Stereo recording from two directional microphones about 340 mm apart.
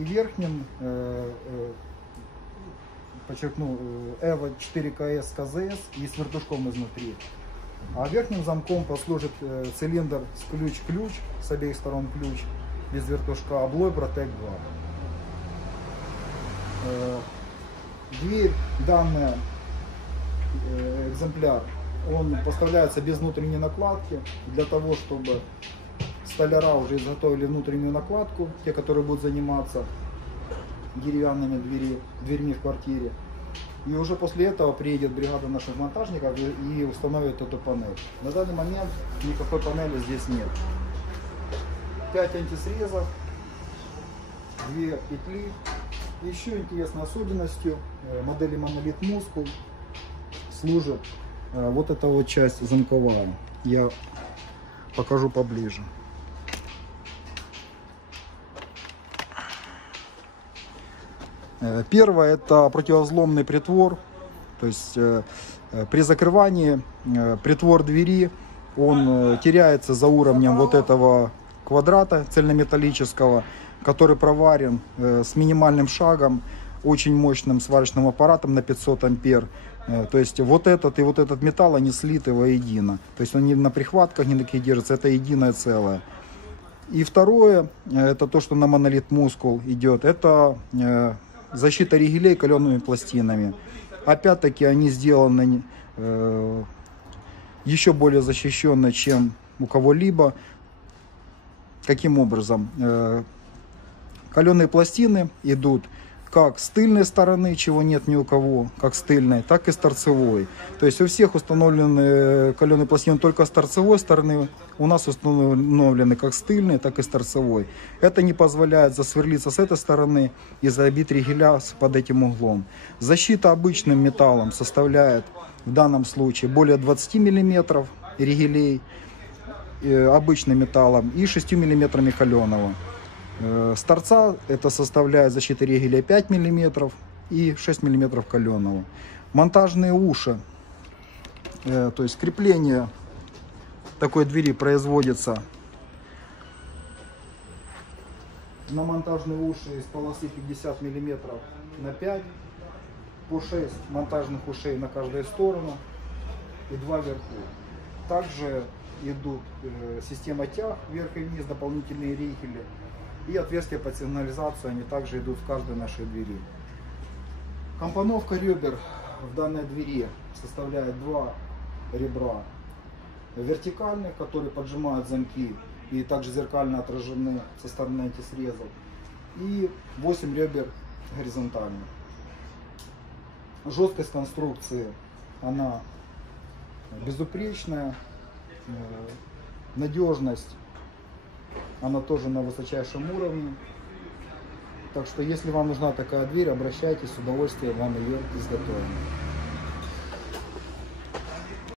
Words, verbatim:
Верхним, э, э, подчеркну, эво четыре ка эс ка зэ эс и с вертушком изнутри. А верхним замком послужит э, цилиндр с ключ-ключ, с обеих сторон ключ, без вертушка, облой Протек два. Э, дверь данная, э, экземпляр, он поставляется без внутренней накладки, для того, чтобы столяра уже изготовили внутреннюю накладку, те, которые будут заниматься деревянными двери, дверьми в квартире. И уже после этого приедет бригада наших монтажников и установит эту панель. На данный момент никакой панели здесь нет. пять антисрезов, две петли. Еще интересной особенностью модели Monolith Muscle служит вот эта вот часть замковая. Я покажу поближе. Первое — это противовзломный притвор, то есть э, при закрывании э, притвор двери, он э, теряется за уровнем вот этого квадрата цельнометаллического, который проварен э, с минимальным шагом, очень мощным сварочным аппаратом на пятьсот ампер. Э, то есть вот этот и вот этот металл, они слиты воедино, то есть он не на прихватках ни на каких держится, это единое целое. И второе, это то, что на Monolith Muscle идет, это э, защита ригелей калеными пластинами. Опять-таки они сделаны э, еще более защищенно, чем у кого-либо. Каким образом? Э, каленые пластины идут как с тыльной стороны, чего нет ни у кого, как с тыльной, так и с торцевой. То есть у всех установлены каленые пластины только с торцевой стороны, у нас установлены как с тыльной, так и с торцевой. Это не позволяет засверлиться с этой стороны и забить ригеля под этим углом. Защита обычным металлом составляет в данном случае более двадцати миллиметров ригелей обычным металлом и шестью миллиметрами каленого. С торца это составляет защита ригеля пять миллиметров и шесть миллиметров каленого. Монтажные уши, то есть крепление такой двери производится на монтажные уши из полосы пятьдесят миллиметров на пять, по шесть монтажных ушей на каждую сторону и два вверху. Также идут система тяг вверх и вниз, дополнительные ригели. И отверстия под сигнализацию, они также идут в каждой нашей двери. Компоновка ребер в данной двери составляет два ребра вертикальных, которые поджимают замки и также зеркально отражены со стороны антисрезов, и восемь ребер горизонтальных. Жесткость конструкции, она безупречная, надежность, она тоже на высочайшем уровне. Так что, если вам нужна такая дверь, обращайтесь, с удовольствием вам ее изготовим.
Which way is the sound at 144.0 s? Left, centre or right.
Centre.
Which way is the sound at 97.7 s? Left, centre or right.
Left.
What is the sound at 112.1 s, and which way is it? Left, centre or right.
Speech, left.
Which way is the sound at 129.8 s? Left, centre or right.
Left.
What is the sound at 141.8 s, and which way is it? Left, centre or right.
Speech, centre.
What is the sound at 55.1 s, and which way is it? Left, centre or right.
Speech, centre.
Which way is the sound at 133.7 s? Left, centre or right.
Left.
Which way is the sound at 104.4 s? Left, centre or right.
Left.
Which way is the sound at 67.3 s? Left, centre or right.
Left.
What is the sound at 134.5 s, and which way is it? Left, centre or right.
Speech, left.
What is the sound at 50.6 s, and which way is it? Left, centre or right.
Speech, right.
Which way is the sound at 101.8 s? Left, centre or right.
Left.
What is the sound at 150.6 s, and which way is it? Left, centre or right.
Speech, centre.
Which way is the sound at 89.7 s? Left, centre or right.
Left.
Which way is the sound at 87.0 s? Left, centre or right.
Left.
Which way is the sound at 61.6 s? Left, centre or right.
Centre.